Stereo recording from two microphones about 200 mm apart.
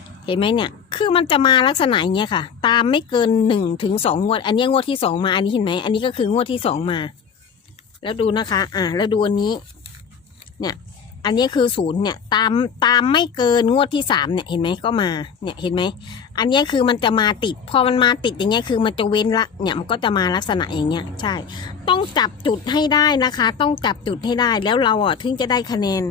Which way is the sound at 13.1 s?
20° left (ahead or behind).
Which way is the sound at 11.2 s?
20° left (ahead or behind).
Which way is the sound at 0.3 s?
25° left (ahead or behind).